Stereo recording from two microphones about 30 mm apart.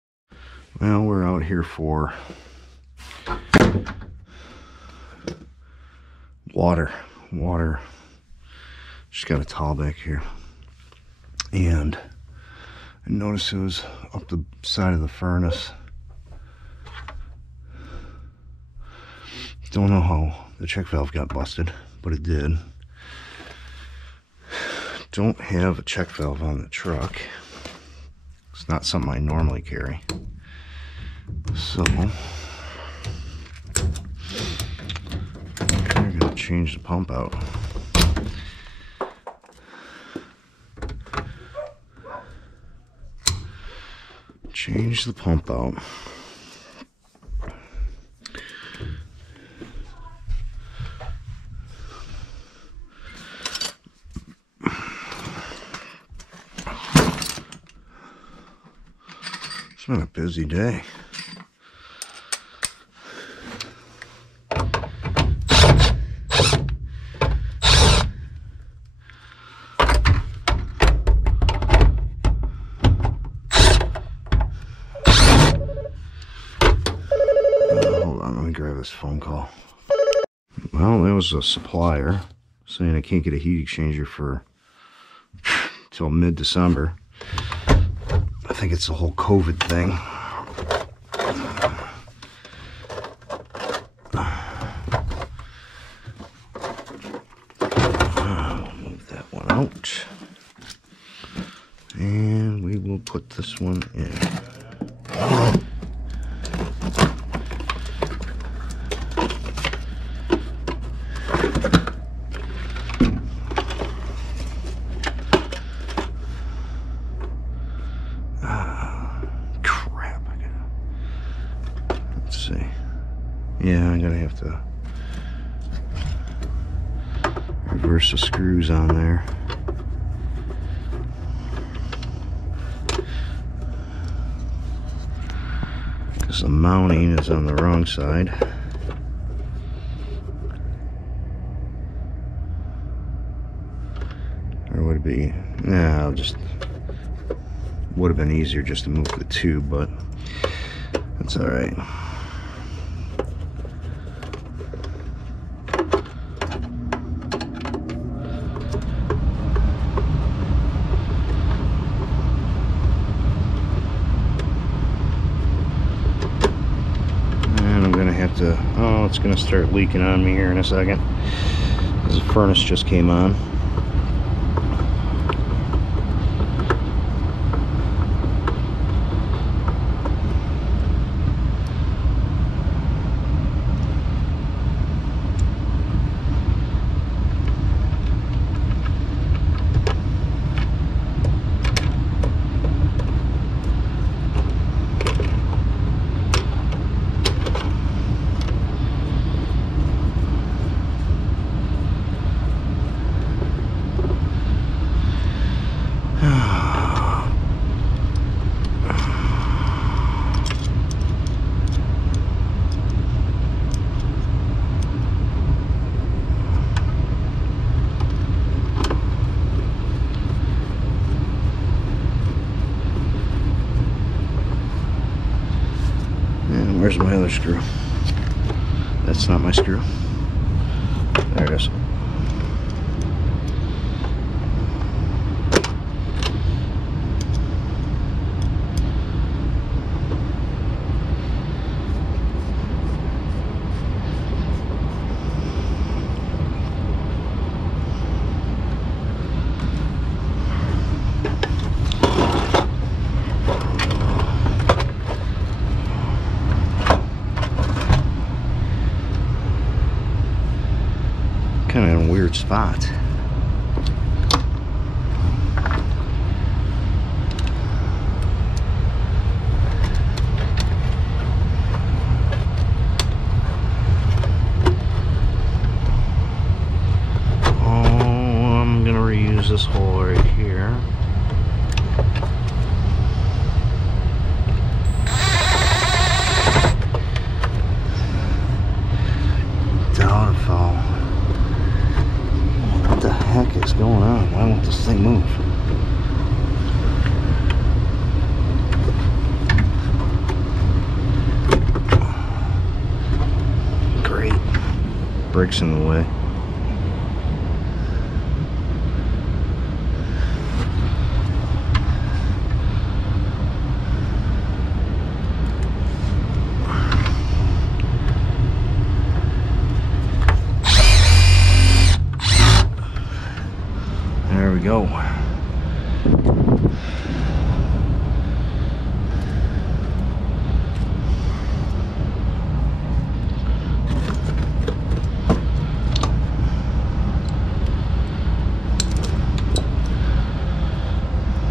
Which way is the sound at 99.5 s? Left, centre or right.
Left.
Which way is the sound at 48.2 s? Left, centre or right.
Centre.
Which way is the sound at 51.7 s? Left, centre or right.
Centre.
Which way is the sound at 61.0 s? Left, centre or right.
Left.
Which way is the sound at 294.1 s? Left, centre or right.
Left.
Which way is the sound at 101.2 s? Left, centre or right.
Left.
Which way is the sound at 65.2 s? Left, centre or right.
Left.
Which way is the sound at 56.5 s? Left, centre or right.
Centre.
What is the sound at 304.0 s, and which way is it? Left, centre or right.
Vehicle, left.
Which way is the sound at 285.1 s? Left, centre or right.
Centre.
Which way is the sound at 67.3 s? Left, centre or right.
Centre.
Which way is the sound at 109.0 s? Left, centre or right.
Left.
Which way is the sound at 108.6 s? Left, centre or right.
Centre.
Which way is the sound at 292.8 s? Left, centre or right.
Centre.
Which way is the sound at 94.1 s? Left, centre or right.
Centre.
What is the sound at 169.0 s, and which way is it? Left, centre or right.
Speech, centre.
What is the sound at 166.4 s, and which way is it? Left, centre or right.
Vehicle, centre.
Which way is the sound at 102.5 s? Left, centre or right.
Centre.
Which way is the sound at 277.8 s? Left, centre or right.
Left.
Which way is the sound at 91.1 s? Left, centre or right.
Centre.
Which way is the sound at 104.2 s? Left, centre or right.
Left.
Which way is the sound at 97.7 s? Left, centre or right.
Left.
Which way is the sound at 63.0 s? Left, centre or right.
Centre.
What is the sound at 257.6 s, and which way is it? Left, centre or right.
Vehicle, left.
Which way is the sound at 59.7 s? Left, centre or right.
Centre.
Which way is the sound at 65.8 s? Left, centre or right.
Centre.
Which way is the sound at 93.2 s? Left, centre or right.
Left.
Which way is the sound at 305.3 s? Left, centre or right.
Centre.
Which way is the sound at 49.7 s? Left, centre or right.
Centre.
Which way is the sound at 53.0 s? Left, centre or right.
Left.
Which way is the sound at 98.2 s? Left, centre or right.
Centre.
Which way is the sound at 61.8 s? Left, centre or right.
Centre.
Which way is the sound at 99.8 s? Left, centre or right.
Centre.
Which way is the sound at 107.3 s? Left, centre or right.
Centre.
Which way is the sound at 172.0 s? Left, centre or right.
Centre.